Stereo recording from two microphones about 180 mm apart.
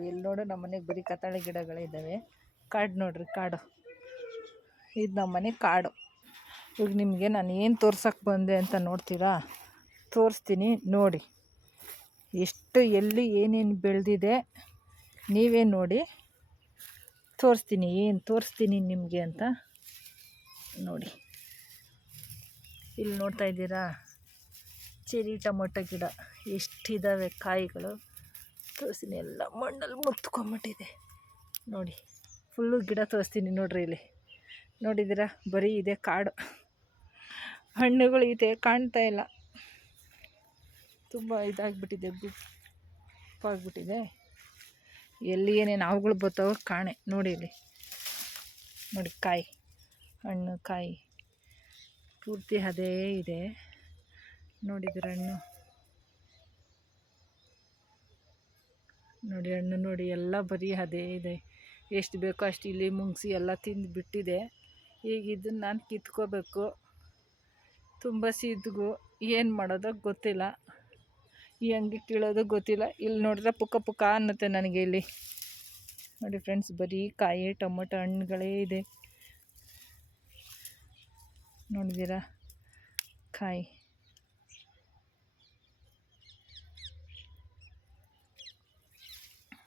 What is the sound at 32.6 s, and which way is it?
A woman's voice, 10° left (ahead or behind).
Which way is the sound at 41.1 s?
20° right (ahead or behind).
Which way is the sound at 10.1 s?
15° right (ahead or behind).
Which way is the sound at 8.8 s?
15° left (ahead or behind).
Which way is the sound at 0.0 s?
Centre (ahead or behind).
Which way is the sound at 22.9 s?
5° left (ahead or behind).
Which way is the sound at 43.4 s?
20° right (ahead or behind).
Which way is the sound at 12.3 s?
10° right (ahead or behind).